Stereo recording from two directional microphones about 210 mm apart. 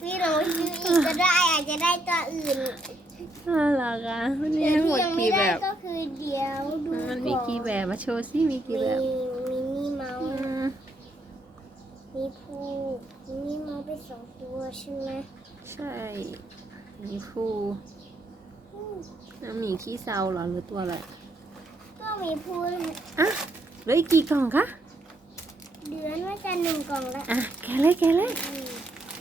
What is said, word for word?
พี่น้องซื้ออีกก็ได้อาจจะได้ตัวอื่นน่ารักอ่ะวันนี้ทั้งหมดกี่แบบก็คือเดี๋ยวดูมันมีกี่แบบมาโชว์ซิมีกี่แบบมินิเมาส์มีผู้มินิเมาส์ไปสองตัวใช่ไหมใช่มีผู้แล้วมีขี้เซาเหรอหรือตัวอะไรก็มีผู้อ่ะเหลืออีกกี่กล่องคะเดือนว่าจะหนึ่งกล่องแล้วอ่ะแกะเลยแกะเลย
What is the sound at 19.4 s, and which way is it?
Speech, 15° right (ahead or behind).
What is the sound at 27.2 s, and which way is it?
Speech, 10° right (ahead or behind).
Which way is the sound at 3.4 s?
5° right (ahead or behind).